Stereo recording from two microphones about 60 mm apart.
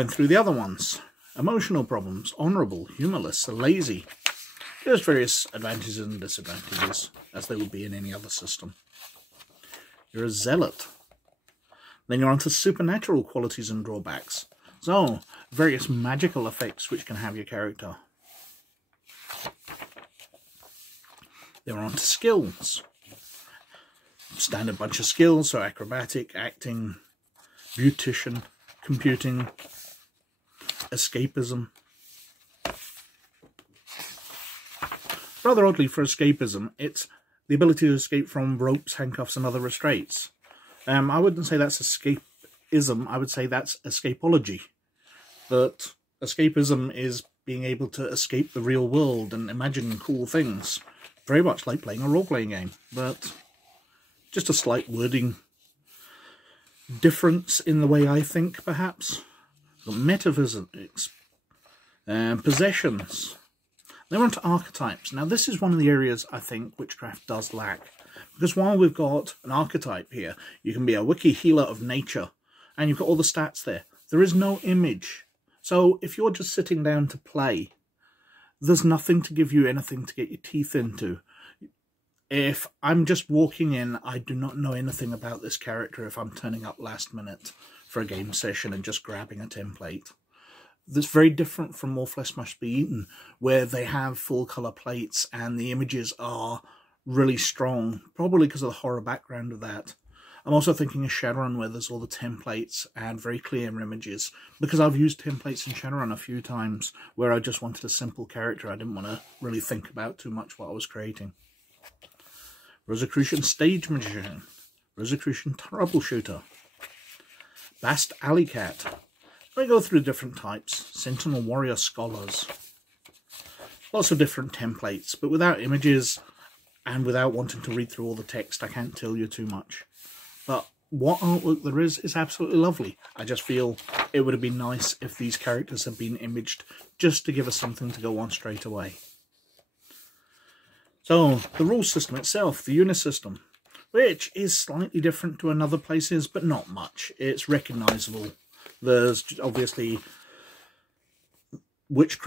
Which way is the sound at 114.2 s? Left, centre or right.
Centre.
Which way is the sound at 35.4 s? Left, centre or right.
Right.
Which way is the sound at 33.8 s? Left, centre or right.
Right.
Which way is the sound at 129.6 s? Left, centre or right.
Right.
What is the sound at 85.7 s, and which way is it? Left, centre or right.
Speech, centre.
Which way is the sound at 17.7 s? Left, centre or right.
Right.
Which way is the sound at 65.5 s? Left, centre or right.
Right.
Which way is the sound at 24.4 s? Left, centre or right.
Centre.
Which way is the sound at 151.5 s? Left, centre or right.
Centre.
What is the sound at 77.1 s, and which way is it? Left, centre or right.
Speech, right.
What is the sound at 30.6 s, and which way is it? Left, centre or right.
Speech, centre.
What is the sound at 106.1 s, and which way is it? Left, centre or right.
Speech, right.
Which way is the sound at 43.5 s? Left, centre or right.
Right.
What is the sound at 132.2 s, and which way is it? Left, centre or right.
Speech, centre.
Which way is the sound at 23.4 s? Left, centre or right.
Centre.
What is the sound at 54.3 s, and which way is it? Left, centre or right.
Speech, centre.